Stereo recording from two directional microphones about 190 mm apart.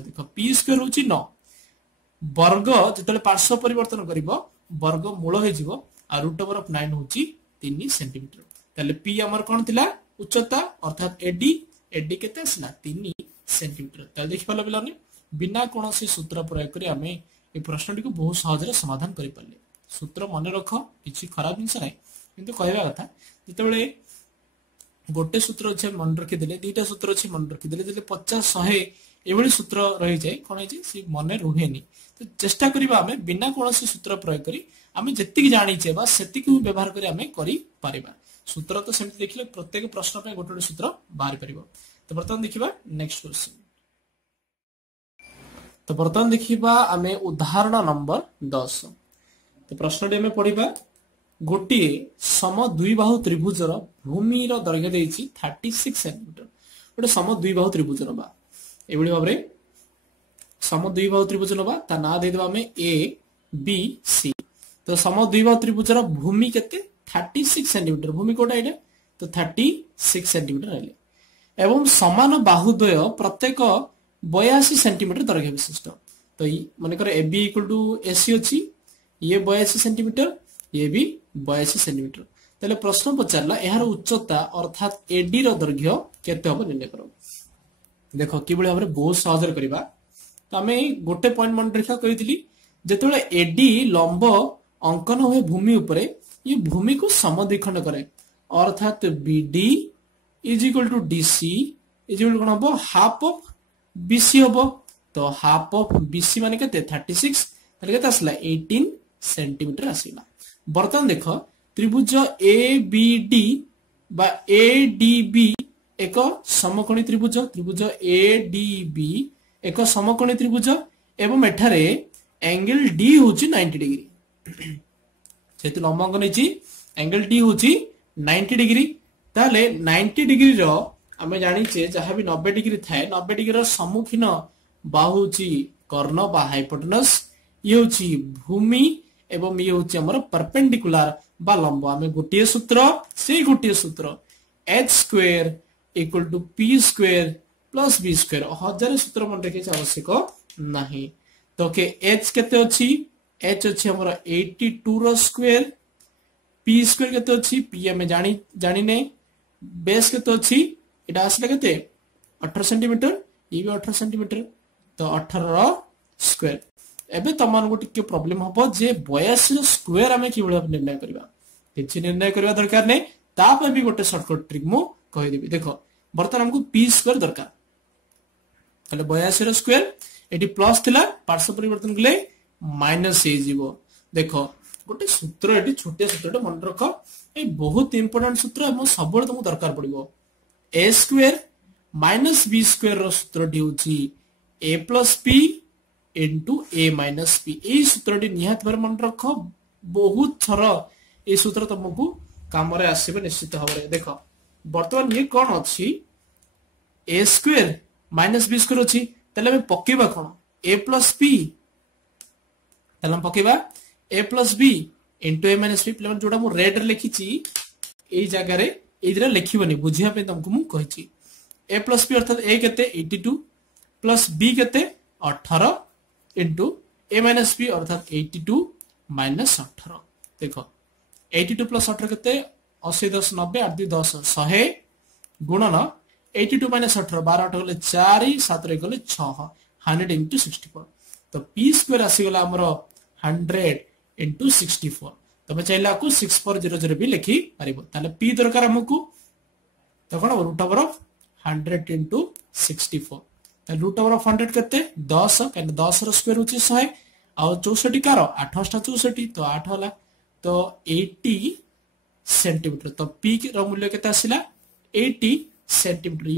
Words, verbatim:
देखो P square होची नौ वर्ग जतले पार्श्व परिवर्तन करिवो वर्ग मूल होई जिवो आ रूट ओवर ऑफ नौ होची तीन सेंटीमीटर ताले पी हमर कोन थिला उच्चता अर्थात एडी एडी केते असला तीन सेंटीमीटर ताले देखि पालो बिलानी बिना कोनोसी सूत्र प्रयोग करी हमें ए प्रश्नटी को बहुत सहज रे समाधान करि पाले सूत्र मन रख किछि खराब जिंस नै किंतु कहबा कथा जतबेले गोटे सूत्र अछि मन रखि देले दुईटा सूत्र अछि मन रखि देले जले पचास सौ एभली सूत्र रही जाय कोन जे से मन रुहेनी तो चेष्टा करिबा हमें बिना कोनोसी सूत्र प्रयोग करी हमें जत्ति जानि छै बा सेति को व्यवहार करी हमें करि पारिबा सूत्र तो सेमति देखिले प्रत्येक प्रश्न पे गोटे गोटे सूत्र बाहर परिबो तो बर्तमान देखिबा नेक्स्ट क्वेश्चन तो बर्तमान देखिबा हमें उदाहरण नंबर दस तो प्रश्न में पढ़िबा गोटे सम द्विबाहु त्रिभुजर भूमि रो दैर्घ्य देछि छत्तीस सेंटीमीटर गोटे सम द्विबाहु त्रिभुज नबा एबडी भाबरे सम द्विबाहु त्रिभुज नबा ता ना दे देबा हमें ए बी सी तो सम द्विबाहु त्रिभुजर भूमि केते छत्तीस सेंटीमीटर भूमि कोटा आइले तो छत्तीस सेंटीमीटर आइले एवं समान बाहुद्वय प्रत्येक बयासी सेंटीमीटर दैर्घ्य विशिष्ट तो माने करे A B equal to AC अछि ये बयासी सेंटीमीटर ये भी बयासी सेंटीमीटर तले प्रश्न पचारला एहार उच्चता अर्थात एडी रो दैर्घ्य केते हो निर्णय करो देखो किबळे हमरे बहुत सहज रे करबा तो हमें गोटे पॉइंट मन रेखा करितली जेतले एडी लंब अंकन होय भूमि उपरे ये भूमि को समद्विखंड करे अर्थात BD is equal to DC is equal कोन हो हाफ ऑफ बीसी हो तो हाफ ऑफ बीसी माने केते छत्तीस तले केते असला अठारह सेंटीमीटर आसीला बर्तन देख त्रिभुज ए बी डी बा ए डी बी एक समकोणी त्रिभुज त्रिभुज ए डी बी एक समकोणी त्रिभुज एवं एठारे एंगल डी होची नब्बे डिग्री जेतु लंबांकन हेची एंगल डी होची नब्बे डिग्री ताले नब्बे डिग्री रो हमें जानि छे जहां भी नब्बे डिग्री थाए नब्बे डिग्री रो सम्मुखीन बाहु होची कर्ण बा हाइपोटेनस ये होची भूमि एवं ये होची हमर परपेंडिकुलर बा लंब हमें गोटिए सूत्र से गोटिए सूत्र h square equal to p square plus b square हजार सूत्र मन रखे आवश्यक नाही तो के h केते अछि h अछि हमर बयासी रो स्क्वायर p स्क्वायर केते अछि p हमें जानि जानि ने बेस केते अछि एटा आसले केते अठारह सेंटीमीटर ये भी अठारह सेंटीमीटर तो अठारह स्क्वायर एबे तमान को टिके प्रॉब्लम हबो जे बयासी रो स्क्वायर हमें किबळे निर्णय करबा किछि निर्णय करबा दरकार नै ता पे भी गोटे शॉर्टकट ट्रिक मु कहि देबी देखो बर्तमान हमको p स्क्वायर दरकार तले बयासी रो स्क्वायर एटी प्लस थिला पार्श्व परिवर्तन कले माइनस हे जीवो देखो गोटे सूत्र एटी छोटे सूत्रटे मन रख ए बहुत इंपोर्टेंट सूत्र हम सबले तुमको दरकार पड़िबो a square minus b square rho सूत्रटी होची a plus p into a minus p ए सूत्रटी निहात भर मन रख बहुत थर ए सूत्र तुमको काम रे आसीबे निश्चित भाबरे देखो वर्तमान ये कोन अछि a square minus b square अछि तले हम पकेबा कोन a plus p तले हम पकेबा a plus b into a minus p plus जोडा मु रेड रे लिखिछि ए जगह रे ए जरा लिखिबनी बुझिया पे तुमको मु कहिछि a plus p अर्थात a केते बयासी प्लस b केते अठारह into a minus p अर्थात बयासी minus अठारह देखो बयासी plus अठारह केते अस्सी दस नब्बे आठ दो दस सौ गुणन बयासी minus अठारह बारह आठ गले चार सात रे गले छह सौ into चौंसठ तो p स्क्वायर आसी गला हमरो सौ into चौंसठ तबे चाइला को छह चार शून्य शून्य भी लिखि परिबो ताले p दरकार हमकु तो कोन रूट ओवर ऑफ सौ into चौंसठ रूट ओवर ऑफ सौ केते दस कन दस रो स्क्वायर होची सौ आ चौंसठ कार आठ अष्ट चौंसठ तो आठ होला तो अस्सी सेंटीमीटर तो p रो मूल्य केते आसिला अस्सी सेंटीमीटर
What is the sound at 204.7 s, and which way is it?
Speech, 40° right (ahead or behind).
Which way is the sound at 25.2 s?
40° right (ahead or behind).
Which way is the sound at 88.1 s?
45° right (ahead or behind).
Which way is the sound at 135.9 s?
45° right (ahead or behind).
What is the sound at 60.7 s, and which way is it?
Speech, 45° right (ahead or behind).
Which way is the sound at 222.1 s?
45° right (ahead or behind).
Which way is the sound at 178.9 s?
45° right (ahead or behind).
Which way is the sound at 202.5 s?
40° right (ahead or behind).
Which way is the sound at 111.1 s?
45° right (ahead or behind).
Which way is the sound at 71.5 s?
40° right (ahead or behind).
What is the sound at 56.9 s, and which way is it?
Speech, 45° right (ahead or behind).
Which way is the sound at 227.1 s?
45° right (ahead or behind).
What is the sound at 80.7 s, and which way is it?
Speech, 45° right (ahead or behind).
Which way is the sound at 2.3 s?
40° right (ahead or behind).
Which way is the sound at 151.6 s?
45° right (ahead or behind).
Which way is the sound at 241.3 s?
45° right (ahead or behind).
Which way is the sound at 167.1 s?
40° right (ahead or behind).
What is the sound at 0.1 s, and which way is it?
Speech, 40° right (ahead or behind).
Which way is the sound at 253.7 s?
40° right (ahead or behind).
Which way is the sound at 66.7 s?
45° right (ahead or behind).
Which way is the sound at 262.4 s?
45° right (ahead or behind).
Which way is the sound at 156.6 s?
45° right (ahead or behind).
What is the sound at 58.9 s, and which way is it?
Speech, 45° right (ahead or behind).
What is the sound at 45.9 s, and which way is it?
Speech, 30° right (ahead or behind).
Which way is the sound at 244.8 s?
45° right (ahead or behind).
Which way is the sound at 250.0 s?
40° right (ahead or behind).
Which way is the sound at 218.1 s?
40° right (ahead or behind).